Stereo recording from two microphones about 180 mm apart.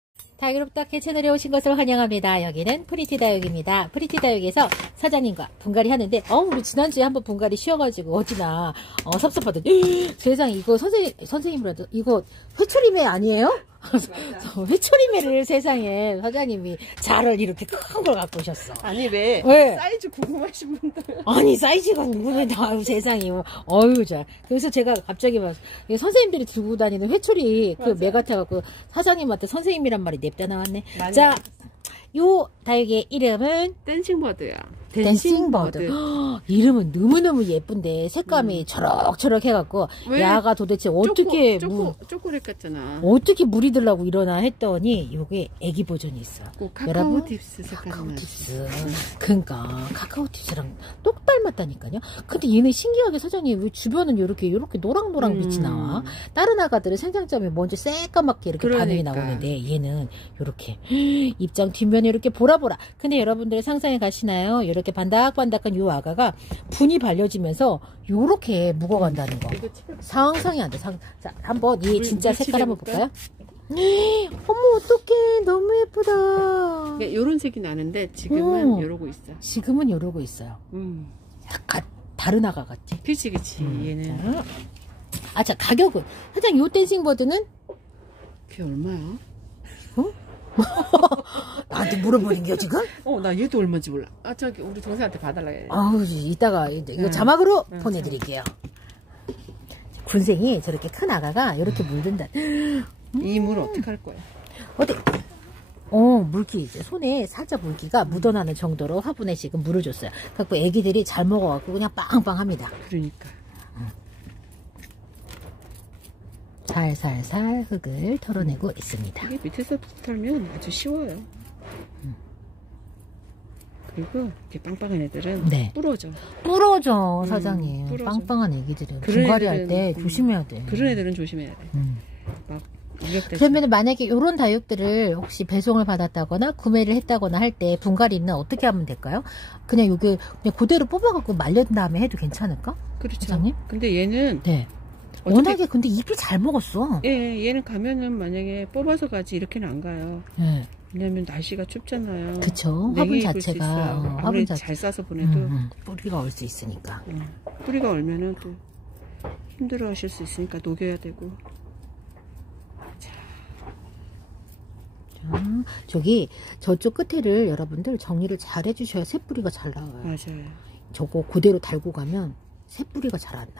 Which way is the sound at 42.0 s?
50° right (ahead or behind).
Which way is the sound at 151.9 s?
60° right (ahead or behind).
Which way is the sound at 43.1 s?
25° left (ahead or behind).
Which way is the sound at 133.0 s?
25° left (ahead or behind).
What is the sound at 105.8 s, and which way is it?
A woman's voice, 10° left (ahead or behind).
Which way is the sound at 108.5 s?
5° left (ahead or behind).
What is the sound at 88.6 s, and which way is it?
Speech, 65° right (ahead or behind).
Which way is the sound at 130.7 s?
65° right (ahead or behind).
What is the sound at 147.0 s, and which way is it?
Speech, 60° right (ahead or behind).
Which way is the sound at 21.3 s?
35° left (ahead or behind).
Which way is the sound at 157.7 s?
60° right (ahead or behind).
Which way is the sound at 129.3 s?
20° left (ahead or behind).